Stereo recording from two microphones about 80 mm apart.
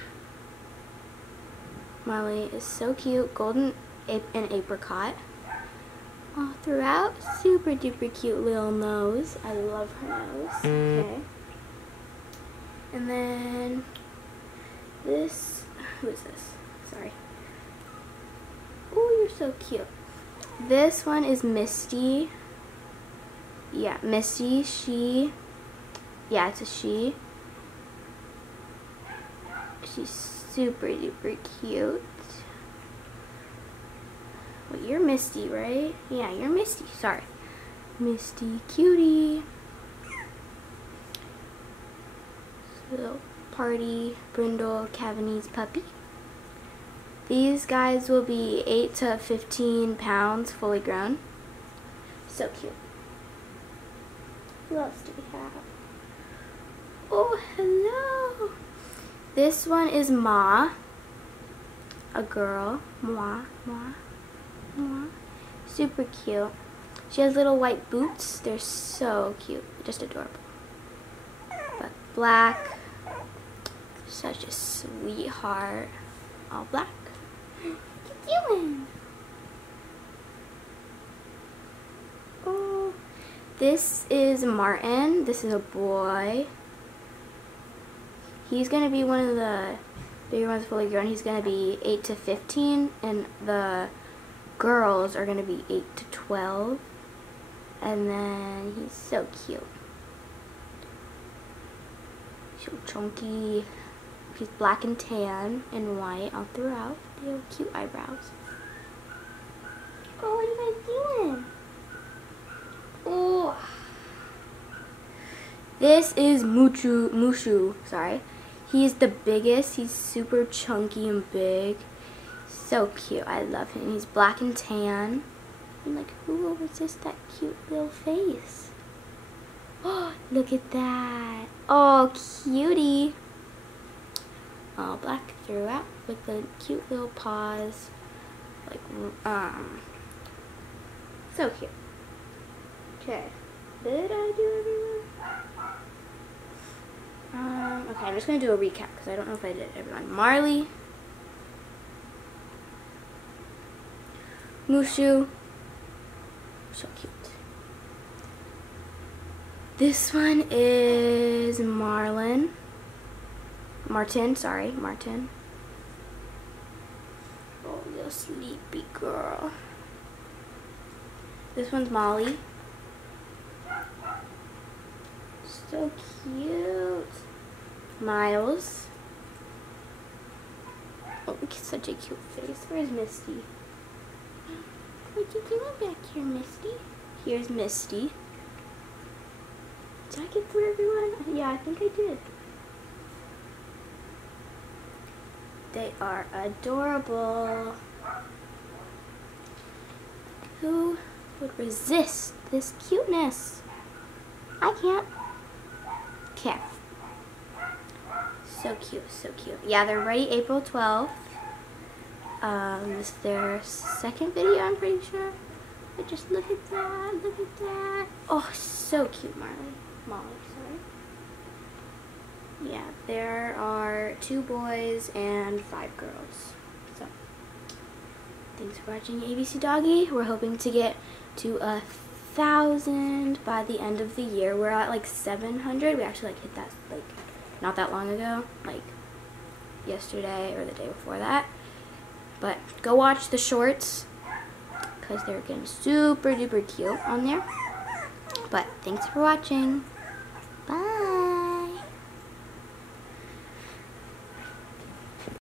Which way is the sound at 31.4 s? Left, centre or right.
Centre.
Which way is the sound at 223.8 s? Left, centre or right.
Centre.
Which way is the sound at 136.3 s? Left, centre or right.
Centre.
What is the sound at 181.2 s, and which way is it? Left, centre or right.
Speech, centre.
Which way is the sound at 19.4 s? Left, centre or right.
Centre.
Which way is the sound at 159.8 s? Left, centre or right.
Centre.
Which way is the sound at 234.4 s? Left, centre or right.
Centre.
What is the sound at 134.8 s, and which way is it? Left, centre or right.
Speech, centre.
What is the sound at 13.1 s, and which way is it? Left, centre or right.
Speech, centre.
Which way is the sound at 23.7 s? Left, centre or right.
Centre.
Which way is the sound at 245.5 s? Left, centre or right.
Centre.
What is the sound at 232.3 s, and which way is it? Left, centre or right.
A woman's voice, centre.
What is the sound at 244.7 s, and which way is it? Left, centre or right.
Dog, centre.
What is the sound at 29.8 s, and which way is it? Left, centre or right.
Speech, centre.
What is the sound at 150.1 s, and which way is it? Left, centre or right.
Female singing, centre.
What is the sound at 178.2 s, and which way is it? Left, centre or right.
A woman's voice, centre.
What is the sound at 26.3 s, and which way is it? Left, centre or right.
Speech, centre.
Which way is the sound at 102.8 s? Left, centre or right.
Centre.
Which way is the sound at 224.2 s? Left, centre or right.
Centre.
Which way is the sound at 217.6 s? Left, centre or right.
Right.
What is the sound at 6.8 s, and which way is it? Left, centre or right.
Speech, centre.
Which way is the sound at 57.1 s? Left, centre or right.
Centre.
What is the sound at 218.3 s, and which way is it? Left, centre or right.
A woman's voice, centre.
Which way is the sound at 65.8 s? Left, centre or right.
Centre.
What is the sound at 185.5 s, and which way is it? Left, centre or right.
A woman's voice, centre.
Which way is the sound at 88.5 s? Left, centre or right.
Centre.